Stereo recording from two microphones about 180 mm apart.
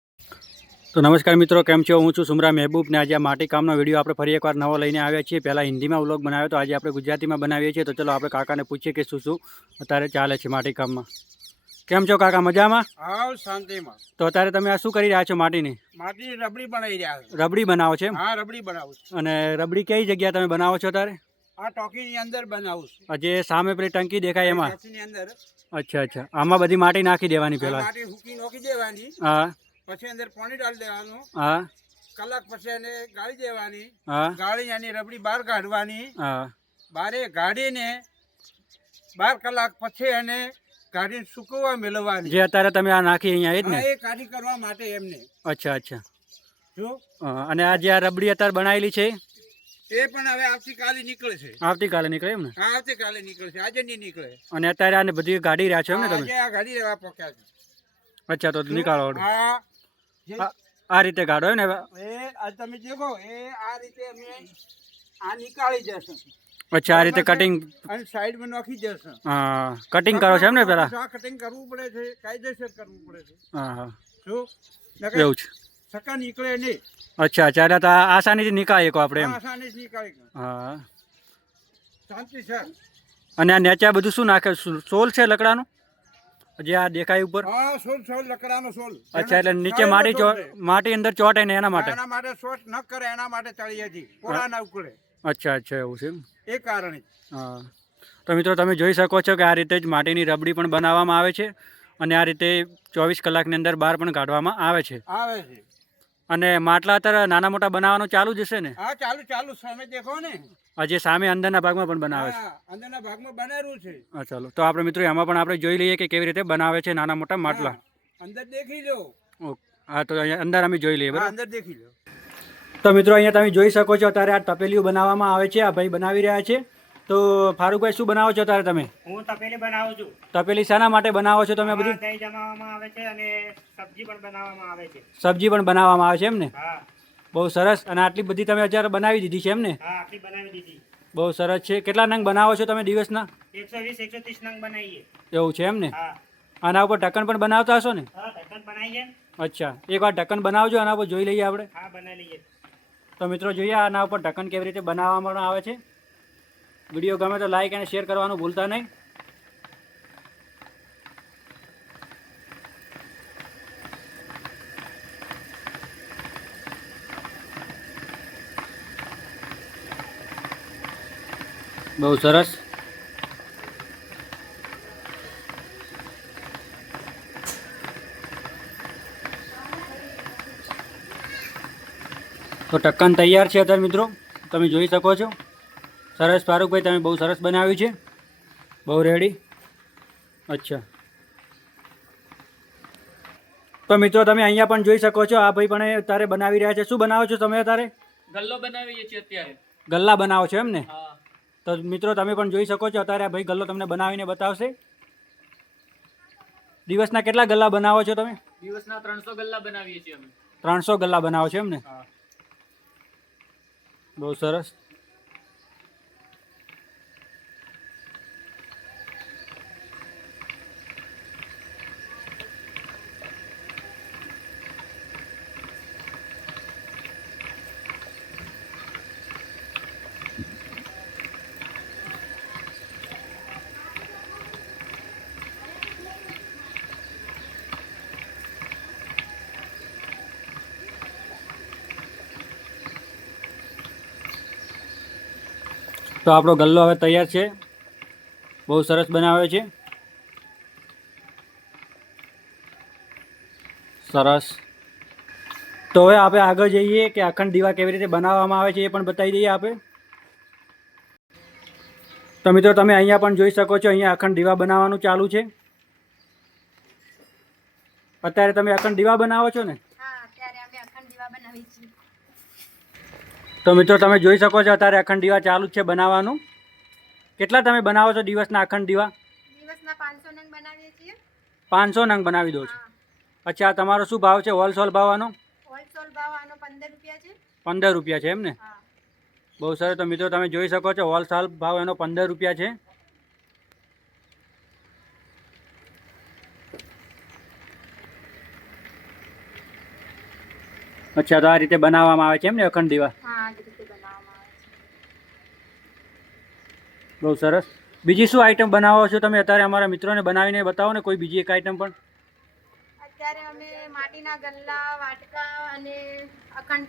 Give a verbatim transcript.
તો નમસ્કાર મિત્રો, કેમ છો? હું છું સુમરા મહેબૂબ ને આજે આ માટી કામનો વિડીયો આપણે ફરી એકવાર નવો લઈને આવ્યા છીએ। પહેલાં હિન્દીમાં વ્લોગ બનાવ્યો તો આજે આપણે ગુજરાતીમાં બનાવીએ છીએ। તો ચલો આપણે કાકાને પૂછીએ કે શું શું અત્યારે ચાલે છે માટી કામમાં। કેમ છો કાકા? મજામાં? હા, શાંતિમાં। તો અત્યારે તમે આ શું કરી રહ્યા છો? માટીની માટી રબડી બનાવી રહ્યા છો? રબડી બનાવો છો? હા, રબડી બનાવું છું। અને રબડી કઈ જગ્યા તમે બનાવો છો અત્યારે? આ ટોકીની અંદર બનાવું છું। જે સામે પેલી ટંકી દેખાય એમાં? ટોકીની અંદર। અચ્છા અચ્છા, આમાં બધી માટી નાખી દેવાની પહેલા? માટી હુકી નાખી દેવાની। હા, પછી અંદર પાણી ડાલ દેવાનું। હા, કલાક પછી એને ગાળી દેવાની। હા, ગાળી આની રબડી બહાર કાઢવાની। હા, બારે ગાડીને બાર કલાક પછી એને ગાડીને સુકવવા મેળવવાની। જે અત્યારે તમે આ નાખી અહીંયા એ જ ને? એ કાઢી કરવા માટે એમને। અચ્છા અચ્છા, જો અને આ જે આ રબડી અત્યારે બનાવેલી છે એ પણ હવે આવતીકાલે નીકળે છે। આવતીકાલે નીકળે એમ ને? હા, આવતીકાલે નીકળે છે, આજે નહીં નીકળે। અને અત્યારે આને બધી ગાડી રહ્યા છો એમ ને તમે? આજે આ ગાડી રહેવા પોક્યા છે। અચ્છા, તો નીકાળો। હા, આ રીતે ગાડો એમ ને? એ આ તમે દેખો, એ આ રીતે અમે આ નીકાળી જશે। અચ્છા, આ રીતે કટિંગ અને સાઈડમાં નાખી જશે। હા, કટિંગ કરો છો એમ ને? પેલા આ કટિંગ કરવું પડે છે, કાયદેસર કરવું પડે છે। હા હા, જો એવું છે, સકા નીકળે નહીં। અચ્છા અચ્છા, એટલે તો આસાનીથી નીકાળી શકો આપણે એમ? આસાનીથી નીકાળી શકો। હા, શાંતિ છે। અને આ નેચા બધું શું નાખે? સોલ છે લકડાનો જે આ દેખાય ઉપર? હા, સોલ સોલ લકડાનો સોલ। અચ્છા, એટલે નીચે માટી માટી અંદર ચોટે ને એના માટે? એના માટે ચોટ ન કરે એના માટે તળિયેથી કોળા ના ઉકળે। અચ્છા અચ્છા, એવું છે એ કારણે। હા, તો મિત્રો તમે જોઈ શકો છો કે આ રીતે જ માટીની રબડી પણ બનાવવામાં આવે છે અને આ રીતે ચોવીસ કલાકની અંદર બહાર પણ કાઢવામાં આવે છે આવે છે। અને માટલા અત્યારે નાના મોટા બનાવવાનું ચાલુ જ હશે ને? હા, ચાલુ ચાલુ સામે દેખો ને, આજે સામે અંદરના ભાગમાં પણ બનાવે છે? અંદરના ભાગમાં બનાવ્યું છે। હા, ચાલો તો આપણે મિત્રો એમાં પણ આપણે જોઈ લઈએ કે કેવી રીતે બનાવે છે નાના મોટા માટલા। અંદર દેખી લો। હા, તો અહીંયા અંદર અમે જોઈ લઈએ, બરાબર? અંદર દેખી લો। તો મિત્રો અહીંયા તમે જોઈ શકો છો અત્યારે આ તપેલીઓ બનાવવામાં આવે છે, આ ભાઈ બનાવી રહ્યા છે। તો ફારૂકભાઈ શું બનાવો છો અત્યારે તમે? હું તપેલી બનાવું છું। તપેલી શાના માટે બનાવો છો તમે? બધી દહીં જમાવવામાં આવે છે અને સબ્જી પણ બનાવવામાં આવે છે। સબ્જી પણ બનાવવામાં આવે છે એમ ને? હા, બહુ સરસ। અને આટલી બધી તમે અત્યારે બનાવી દીધી છે એમ ને? હા, આટલી બનાવી દીધી। બહુ સરસ છે। કેટલા નંગ બનાવો છો તમે દિવસના? એકસો વીસ એકસો ત્રીસ નંગ બનાવીએ। એવું છે એમ ને? હા। આના ઉપર ઢક્કન પણ બનાવતા હશો ને? હા, ઢક્કન બનાવીએ। અચ્છા, એક વાર ઢક્કન બનાવજો, આના ઉપર જોઈ લઈએ આપણે। હા, બનાવી લઈએ। તો મિત્રો જોઈએ આના ઉપર ઢક્કન કેવી રીતે બનાવવામાં આવે છે। વિડીયો ગમે તો લાઈક અને શેર કરવાનું ભૂલતા નહીં। બહુ સરસ. તો ટક્કન તૈયાર છે અત્યારે મિત્રો, તમે જોઈ શકો છો. સરસ ફારૂકભાઈ, તમે બહુ સરસ બનાવ્યું છે, બહુ રેડી. અચ્છા, તો મિત્રો તમે અહીંયા પણ જોઈ શકો છો, આ ભાઈ પણ અત્યારે બનાવી રહ્યા છે. શું બનાવો છો તમે અત્યારે? ગલ્લો બનાવીએ છીએ અત્યારે. ગલ્લા બનાવો છો એમ ને? તો મિત્રો તમે પણ જોઈ શકો છો, અત્યારે આ ભાઈ ગલ્લો તમને બનાવીને બતાવશે. દિવસના કેટલા ગલ્લા બનાવો છો તમે? દિવસના ત્રણસો ગલ્લા બનાવીએ છીએ અમે. ત્રણસો ગલ્લા બનાવો છો એમ ને? હા, બહુ સરસ. તો આપણો ગલ્લો હવે તૈયાર છે, બહુ સરસ બનાવ્યો છે. સરસ. તો હવે આપણે આગળ જઈએ કે અખંડ દીવા કેવી રીતે બનાવવામાં આવે છે એ પણ બતાવી દઈએ આપણે. તો મિત્રો તમે અહીંયા પણ જોઈ શકો છો, અહીંયા અખંડ દીવા બનાવવાનું ચાલુ છે. અત્યારે તમે અખંડ દીવા બનાવો છો ને? હા, અત્યારે અમે અખંડ દીવા બનાવીએ છીએ. તો મિત્રો તમે જોઈ શકો છો, અત્યારે અખંડ દીવા ચાલુ જ છે બનાવવાનું. કેટલા તમે બનાવો છો દિવસના અખંડ દીવા? દિવસના પાંચસો નંગ બનાવીએ છીએ. પાંચસો નંગ બનાવી દો છો? અચ્છા, તમારો શું ભાવ છે હોલસેલ ભાવ આનો? હોલસેલ ભાવ આનો પંદર રૂપિયા છે. પંદર રૂપિયા છે એમ ને? હા, બહુ સરસ. તો મિત્રો તમે જોઈ શકો છો, હોલસેલ ભાવ એનો પંદર રૂપિયા છે. અચ્છા, તો આ રીતે બનાવવામાં આવે છે એમ ને અખંડ દીવા? હા, આ રીતે બનાવવામાં આવે છે. બહુ સરસ. બીજી શું આઈટમ બનાવો છો તમે અત્યારે? અમારા મિત્રોને બનાવીને બતાવો ને કોઈ બીજી એક આઈટમ પણ. અત્યારે અમે માટીના ગલ્લા, વાટકા અને અખંડ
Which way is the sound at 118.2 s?
60° right (ahead or behind).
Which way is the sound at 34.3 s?
15° left (ahead or behind).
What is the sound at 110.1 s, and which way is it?
Speech, 10° right (ahead or behind).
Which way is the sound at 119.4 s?
Centre (ahead or behind).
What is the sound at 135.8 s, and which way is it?
Speech, 5° right (ahead or behind).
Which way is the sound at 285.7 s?
5° left (ahead or behind).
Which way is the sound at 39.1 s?
5° left (ahead or behind).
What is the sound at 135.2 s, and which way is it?
Speech, 5° right (ahead or behind).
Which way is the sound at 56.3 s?
45° left (ahead or behind).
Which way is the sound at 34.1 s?
Centre (ahead or behind).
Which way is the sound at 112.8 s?
55° right (ahead or behind).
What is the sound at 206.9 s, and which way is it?
A man's voice, centre (ahead or behind).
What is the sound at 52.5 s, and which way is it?
Speech, 85° left.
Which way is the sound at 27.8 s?
85° left.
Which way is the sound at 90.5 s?
5° right (ahead or behind).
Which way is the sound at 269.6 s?
10° left (ahead or behind).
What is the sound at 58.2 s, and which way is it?
Speech, 5° right (ahead or behind).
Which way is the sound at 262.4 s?
Centre (ahead or behind).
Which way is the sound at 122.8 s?
Centre (ahead or behind).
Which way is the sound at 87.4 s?
60° right (ahead or behind).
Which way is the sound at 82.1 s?
55° right (ahead or behind).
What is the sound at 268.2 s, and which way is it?
Speech, 5° left (ahead or behind).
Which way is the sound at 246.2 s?
Centre (ahead or behind).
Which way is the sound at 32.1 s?
75° left (ahead or behind).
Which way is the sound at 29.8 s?
75° left (ahead or behind).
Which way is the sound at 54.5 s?
5° right (ahead or behind).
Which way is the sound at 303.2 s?
15° left (ahead or behind).